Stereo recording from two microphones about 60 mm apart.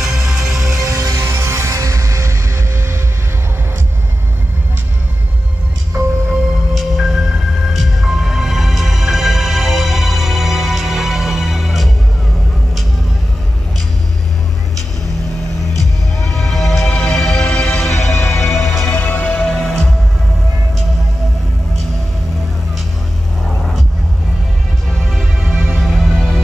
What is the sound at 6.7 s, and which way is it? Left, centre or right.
Music, centre.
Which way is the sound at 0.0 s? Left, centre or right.
Centre.